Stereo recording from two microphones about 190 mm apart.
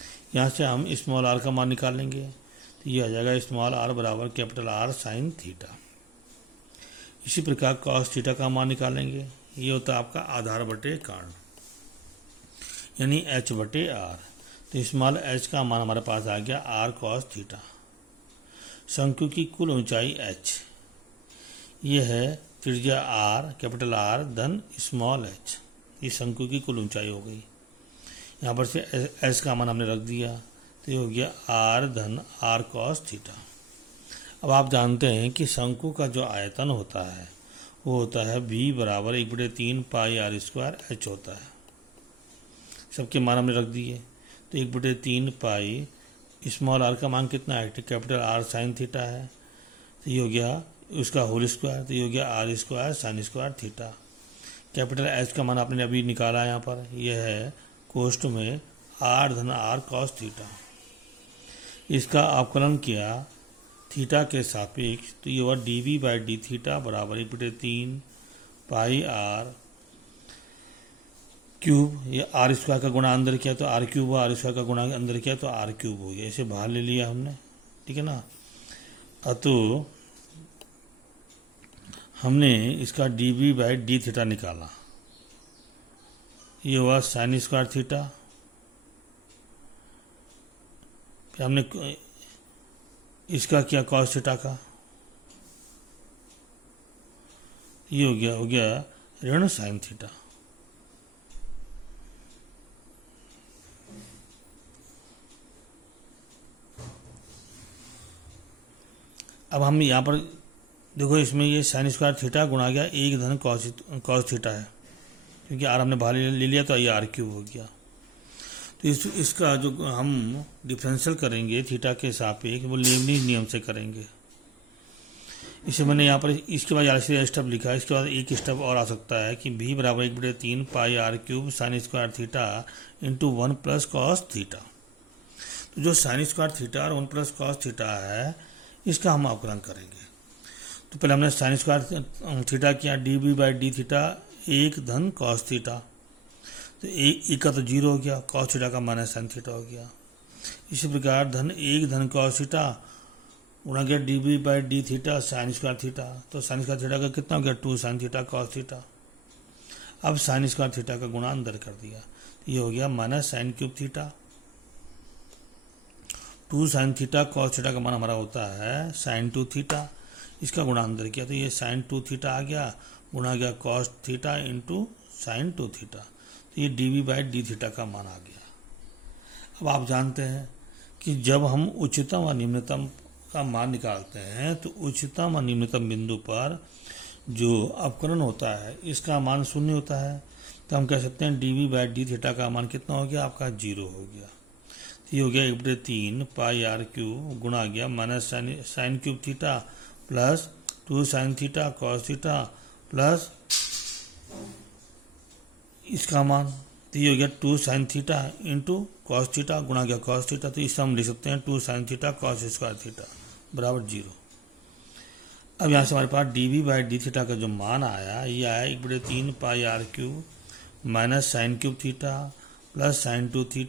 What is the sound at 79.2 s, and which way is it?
A man's voice, 45° right (ahead or behind).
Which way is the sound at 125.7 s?
45° right (ahead or behind).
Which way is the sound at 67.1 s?
45° right (ahead or behind).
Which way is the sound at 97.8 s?
45° right (ahead or behind).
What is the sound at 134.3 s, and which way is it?
A man's voice, 50° right (ahead or behind).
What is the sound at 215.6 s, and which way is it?
Speech, 50° right (ahead or behind).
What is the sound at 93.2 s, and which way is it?
A man's voice, 50° right (ahead or behind).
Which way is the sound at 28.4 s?
45° right (ahead or behind).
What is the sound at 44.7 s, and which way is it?
Speech, 45° right (ahead or behind).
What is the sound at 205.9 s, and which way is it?
Speech, 50° right (ahead or behind).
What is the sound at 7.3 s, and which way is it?
A man's voice, 45° right (ahead or behind).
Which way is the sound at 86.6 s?
45° right (ahead or behind).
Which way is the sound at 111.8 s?
50° right (ahead or behind).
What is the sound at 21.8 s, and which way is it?
A man's voice, 45° right (ahead or behind).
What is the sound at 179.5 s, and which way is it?
Speech, 45° right (ahead or behind).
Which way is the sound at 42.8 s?
45° right (ahead or behind).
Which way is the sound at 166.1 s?
50° right (ahead or behind).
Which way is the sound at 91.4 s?
45° right (ahead or behind).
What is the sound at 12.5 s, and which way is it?
A man's voice, 65° right (ahead or behind).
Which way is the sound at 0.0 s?
45° right (ahead or behind).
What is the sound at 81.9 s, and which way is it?
A man's voice, 45° right (ahead or behind).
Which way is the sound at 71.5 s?
45° right (ahead or behind).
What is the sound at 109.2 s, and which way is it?
A man's voice, 45° right (ahead or behind).